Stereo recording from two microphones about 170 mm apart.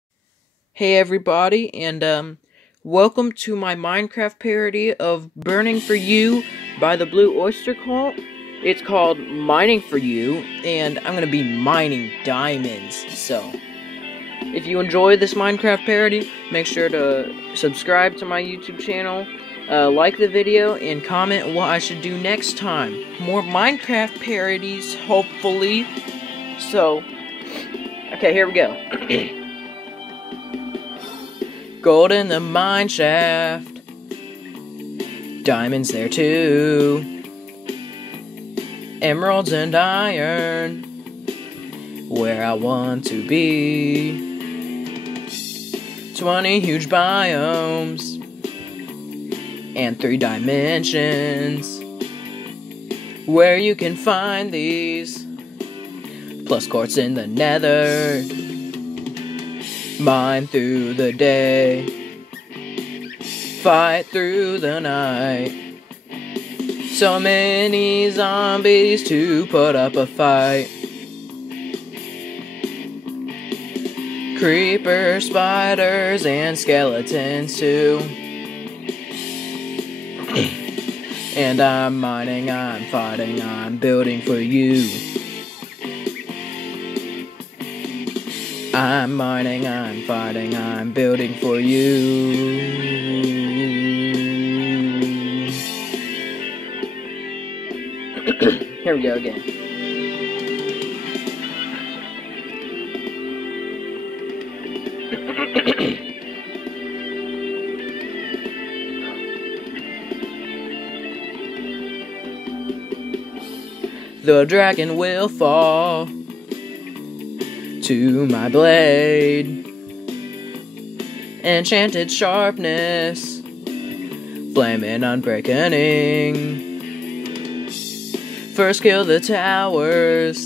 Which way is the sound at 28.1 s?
Centre (ahead or behind).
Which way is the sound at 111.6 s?
30° right (ahead or behind).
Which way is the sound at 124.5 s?
Centre (ahead or behind).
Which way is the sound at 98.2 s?
10° left (ahead or behind).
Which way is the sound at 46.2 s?
Centre (ahead or behind).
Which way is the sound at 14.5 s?
10° left (ahead or behind).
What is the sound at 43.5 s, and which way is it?
Music, centre (ahead or behind).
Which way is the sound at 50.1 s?
5° left (ahead or behind).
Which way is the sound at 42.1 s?
Centre (ahead or behind).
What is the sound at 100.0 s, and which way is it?
Music, 30° right (ahead or behind).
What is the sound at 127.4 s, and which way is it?
Music, 30° right (ahead or behind).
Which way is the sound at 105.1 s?
5° left (ahead or behind).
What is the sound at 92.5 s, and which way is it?
Music, 30° right (ahead or behind).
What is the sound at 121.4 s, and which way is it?
Music, 5° right (ahead or behind).